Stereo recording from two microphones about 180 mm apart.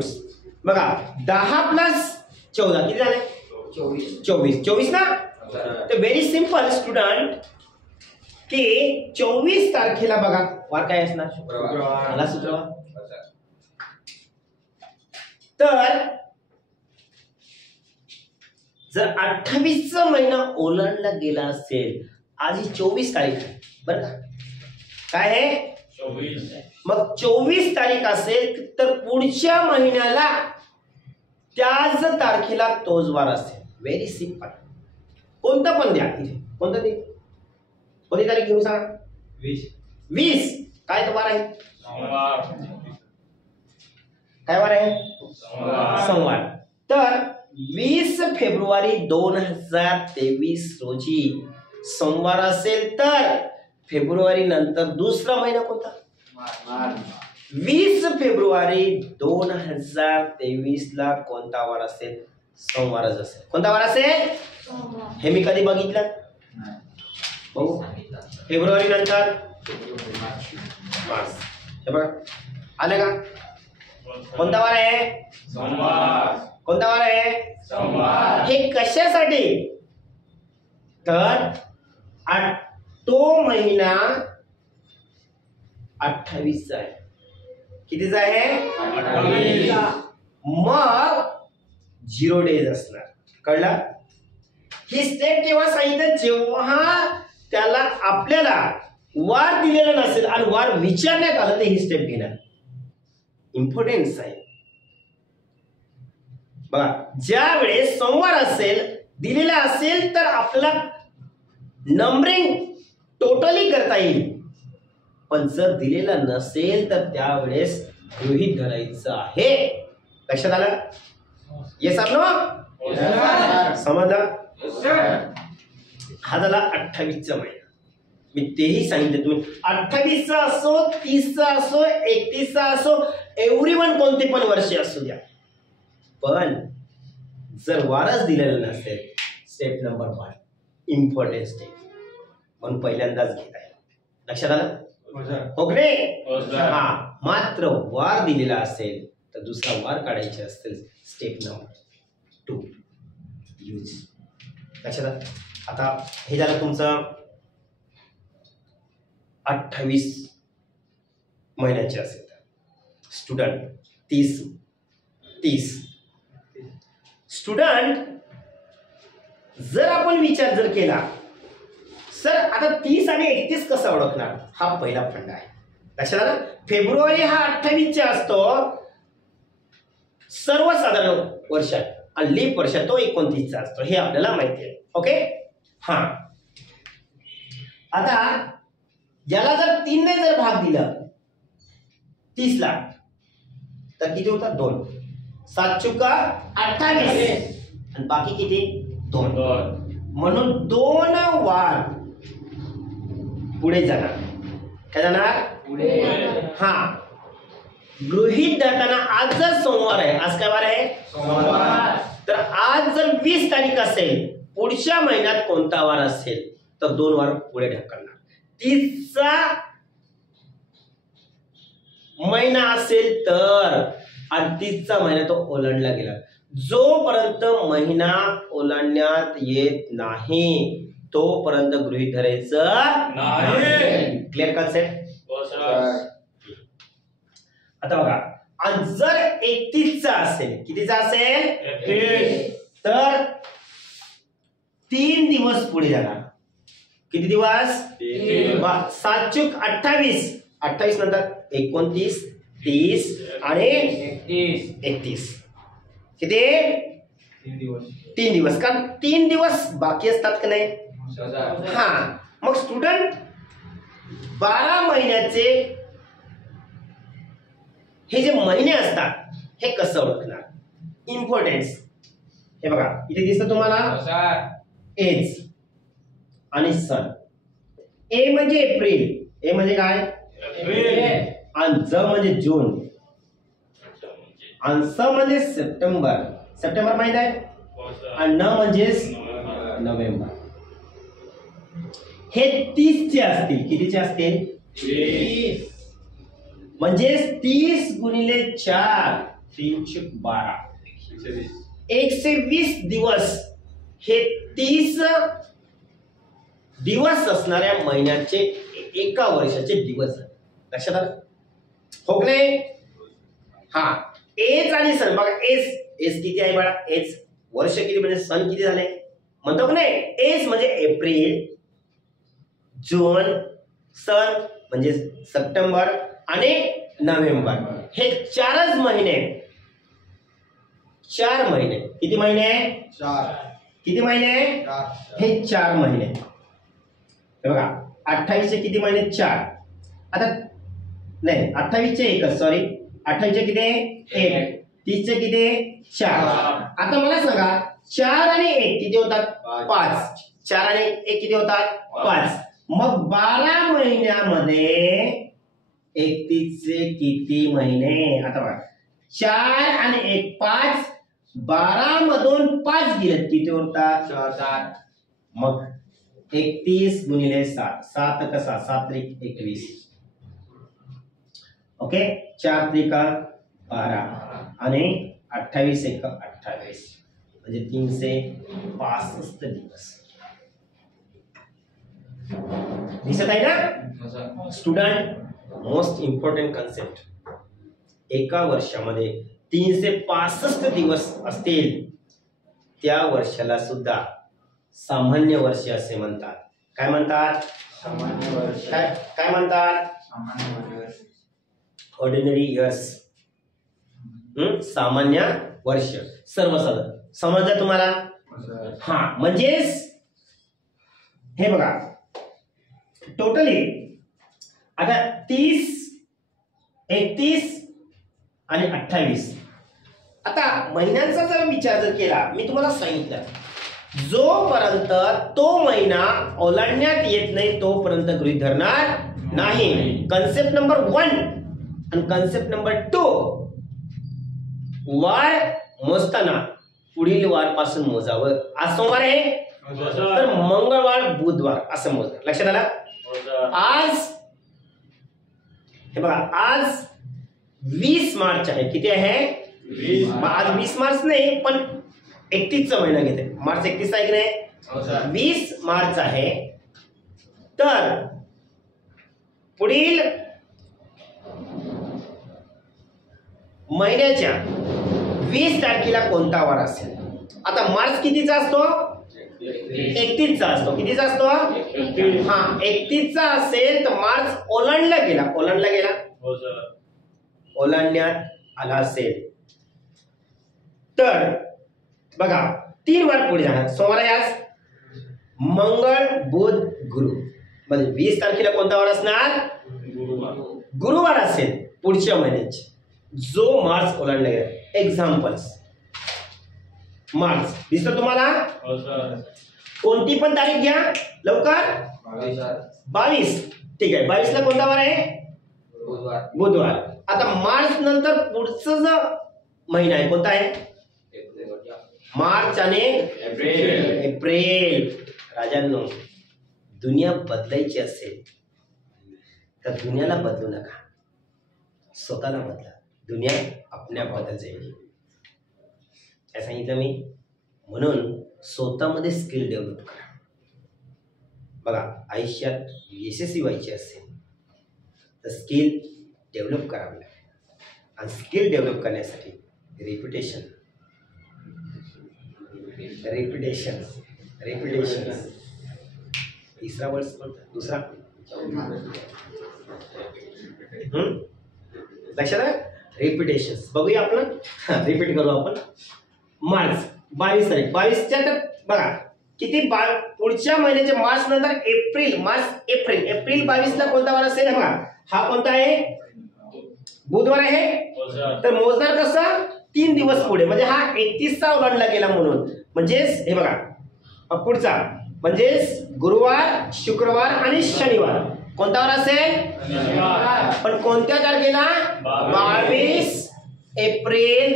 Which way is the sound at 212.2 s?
Centre (ahead or behind).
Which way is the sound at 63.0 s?
Centre (ahead or behind).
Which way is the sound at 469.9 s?
Centre (ahead or behind).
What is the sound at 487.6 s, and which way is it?
Speech, centre (ahead or behind).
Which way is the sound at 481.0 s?
Centre (ahead or behind).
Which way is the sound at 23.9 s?
5° right (ahead or behind).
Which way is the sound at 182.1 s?
5° right (ahead or behind).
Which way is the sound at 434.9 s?
Centre (ahead or behind).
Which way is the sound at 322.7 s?
5° right (ahead or behind).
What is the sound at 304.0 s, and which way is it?
Speech, 5° right (ahead or behind).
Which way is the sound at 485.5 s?
5° right (ahead or behind).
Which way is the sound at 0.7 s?
Centre (ahead or behind).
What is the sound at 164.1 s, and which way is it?
A man's voice, centre (ahead or behind).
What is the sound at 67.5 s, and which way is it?
Speech, 5° right (ahead or behind).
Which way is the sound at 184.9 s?
Centre (ahead or behind).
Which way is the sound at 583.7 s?
5° right (ahead or behind).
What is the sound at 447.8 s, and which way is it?
A woman's voice, centre (ahead or behind).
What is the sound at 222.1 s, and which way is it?
A man's voice, 5° right (ahead or behind).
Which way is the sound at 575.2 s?
5° right (ahead or behind).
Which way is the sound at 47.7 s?
5° left (ahead or behind).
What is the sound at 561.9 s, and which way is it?
A woman's voice, 10° right (ahead or behind).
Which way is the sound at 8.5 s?
Centre (ahead or behind).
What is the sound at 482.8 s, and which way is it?
Speech, centre (ahead or behind).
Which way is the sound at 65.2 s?
Centre (ahead or behind).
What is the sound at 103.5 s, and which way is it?
Speech, 5° right (ahead or behind).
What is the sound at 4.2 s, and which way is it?
A woman's voice, centre (ahead or behind).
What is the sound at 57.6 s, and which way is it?
A woman's voice, 5° right (ahead or behind).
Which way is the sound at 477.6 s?
10° right (ahead or behind).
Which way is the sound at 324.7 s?
5° right (ahead or behind).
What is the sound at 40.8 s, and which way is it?
A man's voice, centre (ahead or behind).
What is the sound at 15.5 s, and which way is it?
Speech, centre (ahead or behind).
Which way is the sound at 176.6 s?
10° right (ahead or behind).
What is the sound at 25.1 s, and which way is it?
Speech, centre (ahead or behind).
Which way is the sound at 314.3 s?
5° right (ahead or behind).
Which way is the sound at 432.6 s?
Centre (ahead or behind).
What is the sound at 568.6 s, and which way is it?
A woman's voice, 5° right (ahead or behind).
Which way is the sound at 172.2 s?
25° right (ahead or behind).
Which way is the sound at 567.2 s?
10° right (ahead or behind).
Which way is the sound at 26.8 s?
5° right (ahead or behind).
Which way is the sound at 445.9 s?
10° right (ahead or behind).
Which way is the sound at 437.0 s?
Centre (ahead or behind).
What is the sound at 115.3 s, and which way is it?
Speech, 5° right (ahead or behind).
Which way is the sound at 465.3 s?
5° right (ahead or behind).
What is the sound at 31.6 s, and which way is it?
A man's voice, 10° right (ahead or behind).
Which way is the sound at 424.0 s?
5° right (ahead or behind).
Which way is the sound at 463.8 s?
5° right (ahead or behind).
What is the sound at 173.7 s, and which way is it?
A woman's voice, 15° right (ahead or behind).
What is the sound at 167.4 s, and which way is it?
A man's voice, centre (ahead or behind).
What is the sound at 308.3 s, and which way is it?
A woman's voice, 10° right (ahead or behind).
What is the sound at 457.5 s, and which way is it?
Speech, 5° right (ahead or behind).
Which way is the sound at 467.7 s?
Centre (ahead or behind).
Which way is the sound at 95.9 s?
10° right (ahead or behind).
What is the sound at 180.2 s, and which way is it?
A man's voice, 5° right (ahead or behind).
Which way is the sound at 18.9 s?
5° right (ahead or behind).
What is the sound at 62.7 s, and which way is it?
A woman's voice, 10° right (ahead or behind).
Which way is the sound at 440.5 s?
Centre (ahead or behind).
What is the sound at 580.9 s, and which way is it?
A woman's voice, 10° right (ahead or behind).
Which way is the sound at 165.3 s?
Centre (ahead or behind).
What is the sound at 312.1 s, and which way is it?
Speech, centre (ahead or behind).